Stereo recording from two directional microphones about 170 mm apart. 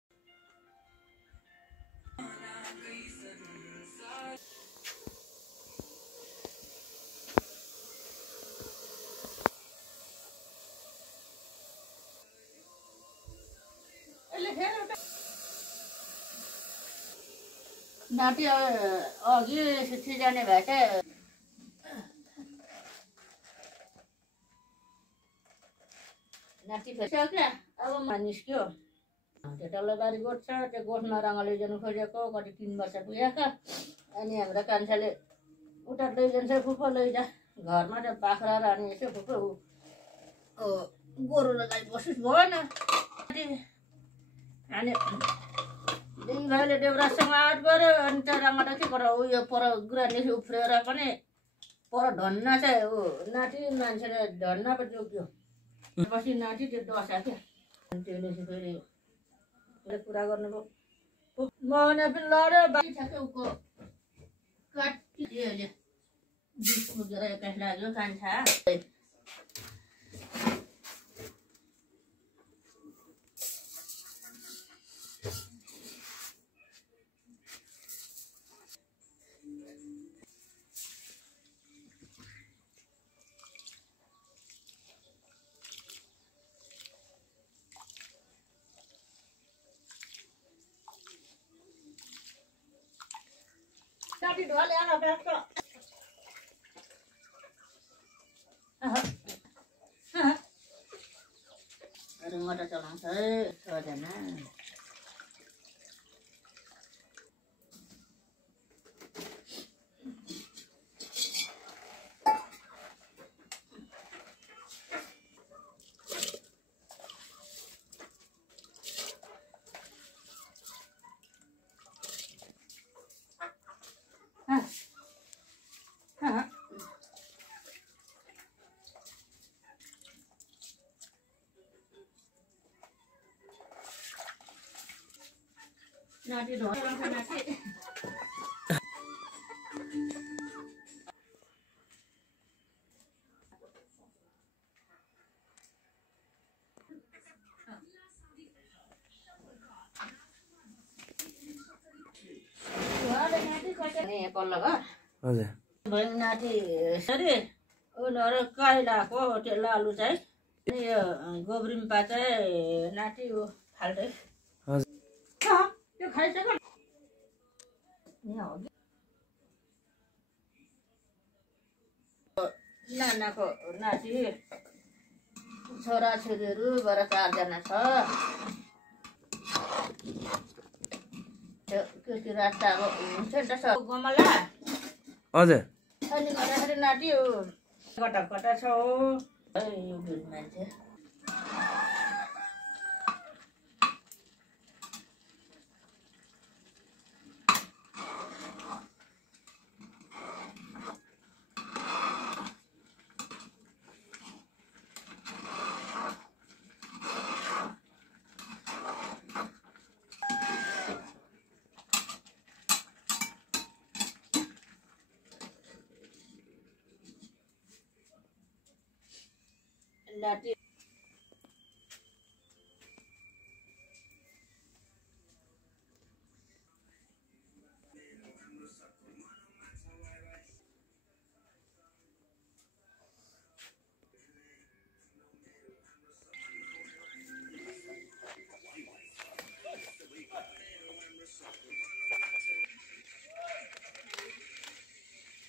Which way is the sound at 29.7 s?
20° left (ahead or behind).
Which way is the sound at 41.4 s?
15° left (ahead or behind).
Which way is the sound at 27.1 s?
55° left (ahead or behind).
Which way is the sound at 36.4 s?
20° left (ahead or behind).